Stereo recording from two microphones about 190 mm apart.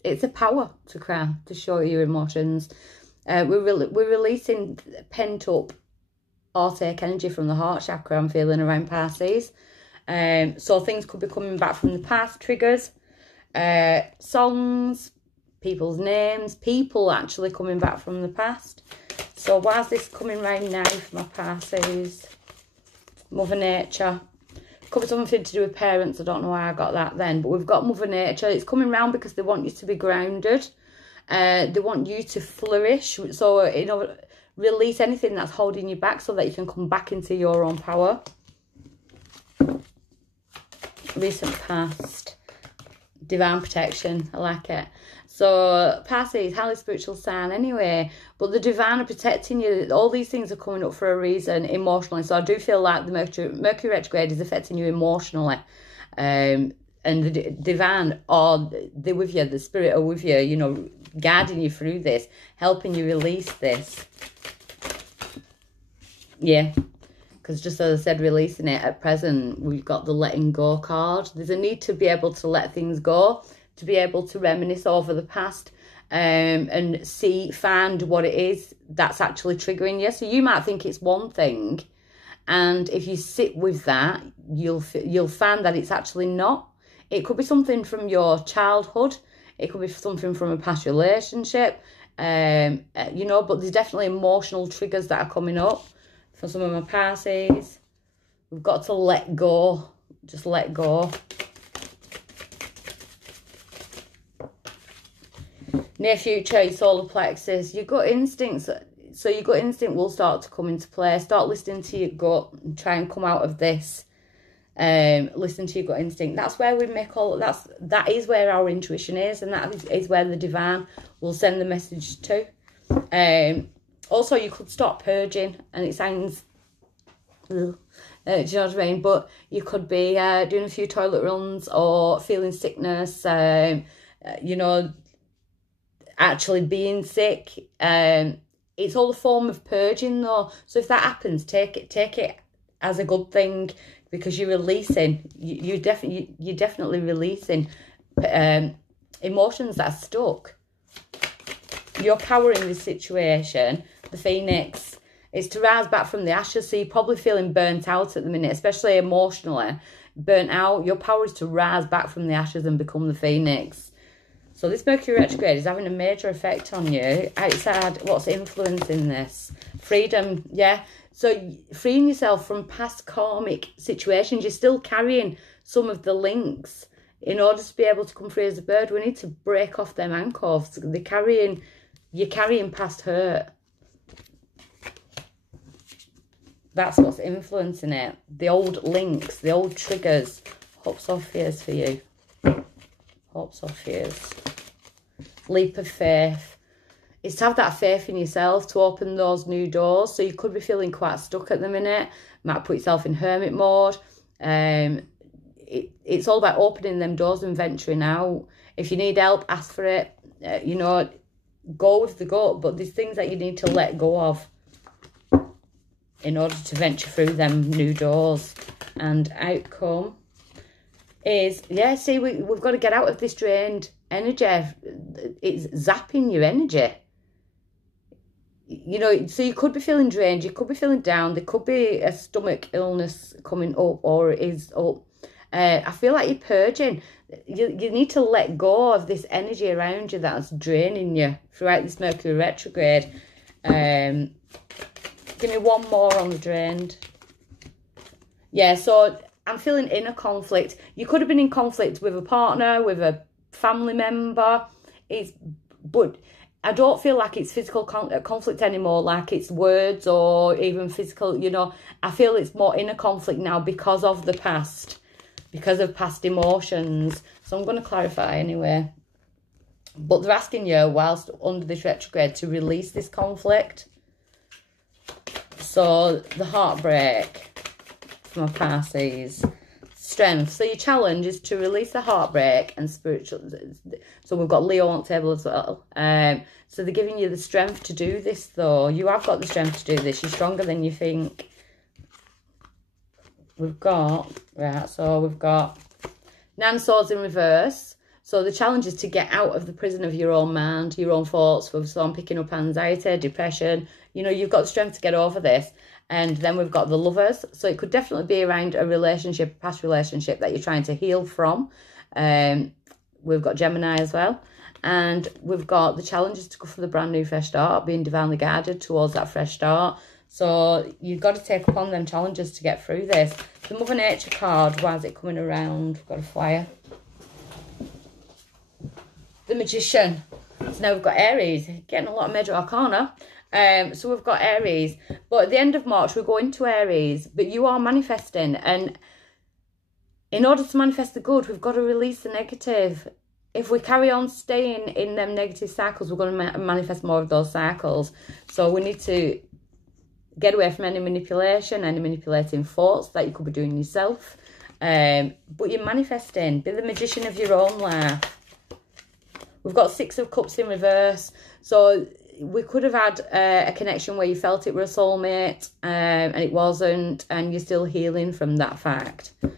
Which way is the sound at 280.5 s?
10° right (ahead or behind).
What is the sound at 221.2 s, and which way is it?
Speech, 5° right (ahead or behind).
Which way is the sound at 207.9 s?
5° right (ahead or behind).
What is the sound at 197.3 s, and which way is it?
Speech, 10° right (ahead or behind).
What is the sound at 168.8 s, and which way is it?
A woman's voice, 5° right (ahead or behind).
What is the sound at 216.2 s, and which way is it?
Speech, 5° right (ahead or behind).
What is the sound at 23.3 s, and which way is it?
Speech, 5° right (ahead or behind).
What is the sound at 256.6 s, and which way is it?
Speech, 10° right (ahead or behind).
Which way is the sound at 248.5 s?
10° right (ahead or behind).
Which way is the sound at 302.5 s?
5° right (ahead or behind).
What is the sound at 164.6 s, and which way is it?
A woman's voice, 5° right (ahead or behind).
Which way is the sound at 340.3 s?
10° right (ahead or behind).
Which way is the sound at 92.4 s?
5° right (ahead or behind).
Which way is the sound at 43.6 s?
5° right (ahead or behind).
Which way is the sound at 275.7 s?
5° right (ahead or behind).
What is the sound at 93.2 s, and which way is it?
Speech, 70° left (ahead or behind).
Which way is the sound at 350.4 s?
10° right (ahead or behind).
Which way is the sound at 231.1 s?
5° right (ahead or behind).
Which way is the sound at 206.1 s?
5° right (ahead or behind).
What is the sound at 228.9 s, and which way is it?
Speech, 5° right (ahead or behind).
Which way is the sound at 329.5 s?
5° right (ahead or behind).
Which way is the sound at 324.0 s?
5° right (ahead or behind).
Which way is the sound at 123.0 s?
5° right (ahead or behind).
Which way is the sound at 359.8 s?
5° right (ahead or behind).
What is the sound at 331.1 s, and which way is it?
A woman's voice, 5° right (ahead or behind).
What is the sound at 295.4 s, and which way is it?
A woman's voice, 5° right (ahead or behind).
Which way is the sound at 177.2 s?
10° right (ahead or behind).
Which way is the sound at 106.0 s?
5° right (ahead or behind).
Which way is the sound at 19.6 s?
10° right (ahead or behind).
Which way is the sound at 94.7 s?
5° right (ahead or behind).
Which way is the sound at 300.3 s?
5° right (ahead or behind).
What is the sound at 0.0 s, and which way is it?
Speech, 5° right (ahead or behind).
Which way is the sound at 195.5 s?
10° right (ahead or behind).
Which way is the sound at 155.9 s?
5° right (ahead or behind).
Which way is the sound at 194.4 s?
20° left (ahead or behind).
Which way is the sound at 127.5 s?
10° right (ahead or behind).